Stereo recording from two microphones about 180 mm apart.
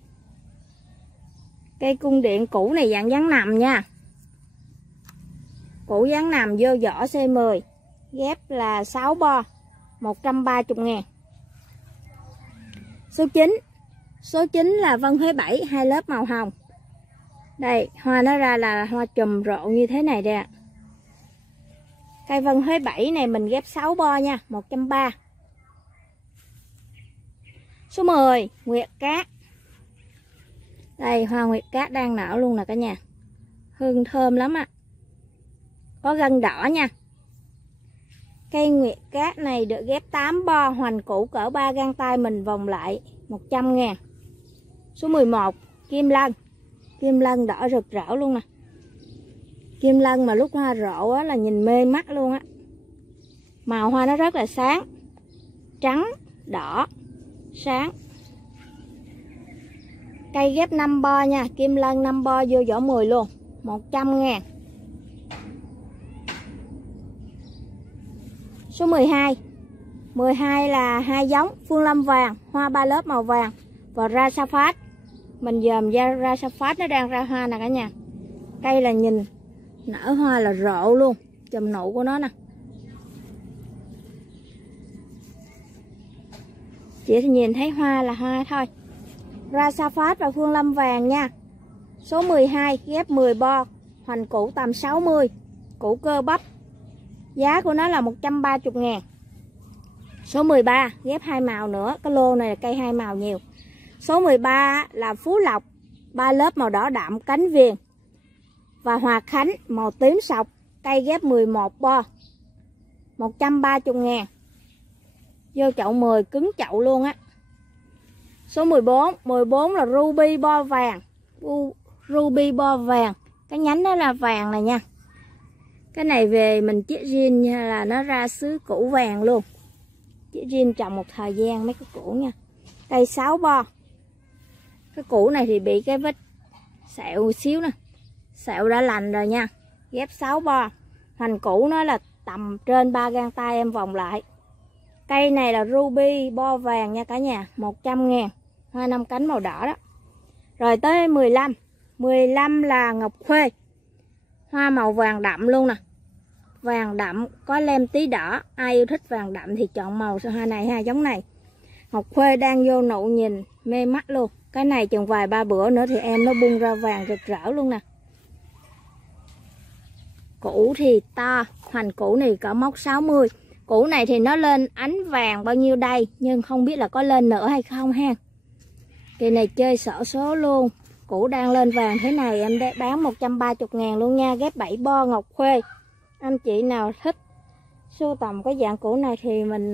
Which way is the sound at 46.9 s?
20° right (ahead or behind).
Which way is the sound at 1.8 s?
10° right (ahead or behind).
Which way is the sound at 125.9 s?
10° right (ahead or behind).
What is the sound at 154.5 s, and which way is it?
A woman's voice, centre (ahead or behind).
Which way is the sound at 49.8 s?
20° right (ahead or behind).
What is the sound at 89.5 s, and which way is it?
Speech, 15° right (ahead or behind).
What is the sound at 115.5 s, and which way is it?
Speech, 5° right (ahead or behind).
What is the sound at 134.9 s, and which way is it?
A woman's voice, 10° right (ahead or behind).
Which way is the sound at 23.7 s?
10° right (ahead or behind).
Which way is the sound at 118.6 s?
5° right (ahead or behind).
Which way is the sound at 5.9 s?
10° right (ahead or behind).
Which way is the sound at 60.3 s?
10° right (ahead or behind).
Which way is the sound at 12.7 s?
15° right (ahead or behind).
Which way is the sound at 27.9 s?
Centre (ahead or behind).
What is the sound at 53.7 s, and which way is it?
A woman's voice, 5° right (ahead or behind).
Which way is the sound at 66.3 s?
45° left (ahead or behind).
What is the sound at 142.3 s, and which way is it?
A woman's voice, 5° right (ahead or behind).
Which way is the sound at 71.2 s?
15° right (ahead or behind).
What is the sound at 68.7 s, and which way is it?
A woman's voice, 10° right (ahead or behind).